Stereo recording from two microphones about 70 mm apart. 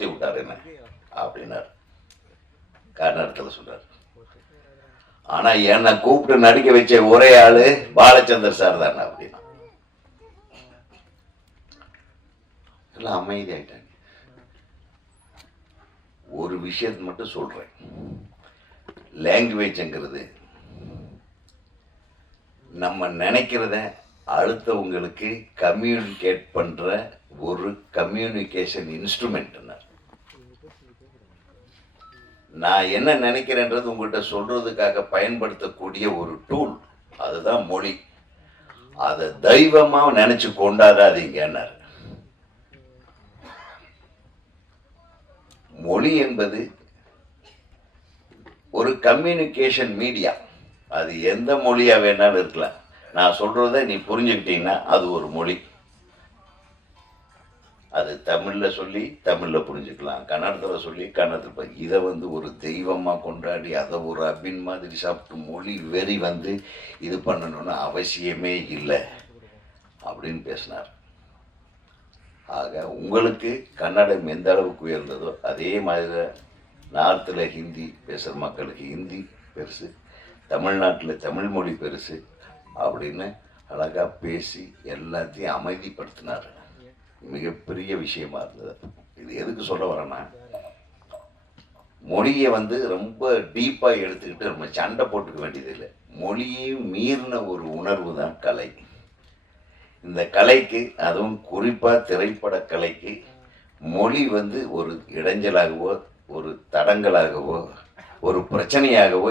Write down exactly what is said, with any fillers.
விட்டார் என்ன அப்படின்னார். கர்நாடகத்தில் சொல்றாரு. ஆனா என்னை கூப்பிட்டு நடிக்க வச்ச ஒரே ஆளு பாலச்சந்தர் சார் தானே அப்படின்னா எல்லாம் அமைதி ஆயிட்டாங்க. ஒரு விஷயத்தை மட்டும் சொல்றேன், லாங்குவேஜ்ங்கிறது நம்ம நினைக்கிறத அடுத்தவங்களுக்கு கம்யூனிகேட் பண்ற ஒரு கம்யூனிகேஷன் இன்ஸ்ட்ருமெண்ட். நான் என்ன நினைக்கிறேன்றது உங்கள்கிட்ட சொல்றதுக்காக பயன்படுத்தக்கூடிய ஒரு டூல், அதுதான் மொழி. அதை தெய்வமா நினைச்சு கொண்டாடாதீங்கன்னாரு. மொழி என்பது ஒரு கம்யூனிகேஷன் மீடியா. அது எந்த மொழியா வேணாலும் இருக்கலாம். நான் சொல்றத நீ புரிஞ்சுக்கிட்டீங்கன்னா அது ஒரு மொழி. அது தமிழ்ல சொல்லி தமிழ்ல புரிஞ்சுக்கலாம், கன்னடத்தில் சொல்லி கன்னடத்தில். இதை வந்து ஒரு தெய்வமா கொண்டாடி அதை ஒரு அபின் மாதிரி சாப்பிட்டு மொழி வெறி வந்து இது பண்ணணும்னு அவசியமே இல்லை அப்படின்னு பேசினார். ஆக உங்களுக்கு கன்னடம் எந்த அளவுக்கு உயர்ந்ததோ அதே மாதிரி நார்த்தில் ஹிந்தி பேசுகிற மக்களுக்கு ஹிந்தி பெருசு, தமிழ்நாட்டில் தமிழ் மொழி பெருசு அப்படின்னு அழகாக பேசி எல்லாத்தையும் அமைதிப்படுத்தினார். மிகப்பெரிய விஷயமா இருந்தது. இது எதுக்கு சொல்ல வரேன்னா, மொழியை வந்து ரொம்ப டீப்பாக எடுத்துக்கிட்டு நம்ம சண்டை போட்டுக்க வேண்டியதில்லை. மொழியையும் மீறின ஒரு உணர்வு தான் கலை. இந்த கலைக்கு, அதுவும் குறிப்பாக திரைப்பட கலைக்கு, மொழி வந்து ஒரு இடைஞ்சலாகவோ ஒரு தடங்களாகவோ ஒரு பிரச்சனையாகவோ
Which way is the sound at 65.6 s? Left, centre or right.
Right.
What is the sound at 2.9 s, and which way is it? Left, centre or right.
A man's voice, right.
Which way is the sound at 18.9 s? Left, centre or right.
Right.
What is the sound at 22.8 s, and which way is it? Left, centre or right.
Speech, right.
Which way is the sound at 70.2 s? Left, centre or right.
Right.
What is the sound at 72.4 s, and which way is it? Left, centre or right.
Speech, right.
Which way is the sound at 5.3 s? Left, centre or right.
Right.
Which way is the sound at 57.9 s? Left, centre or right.
Right.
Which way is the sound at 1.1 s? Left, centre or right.
Right.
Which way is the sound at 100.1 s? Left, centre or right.
Right.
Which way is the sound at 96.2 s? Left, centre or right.
Right.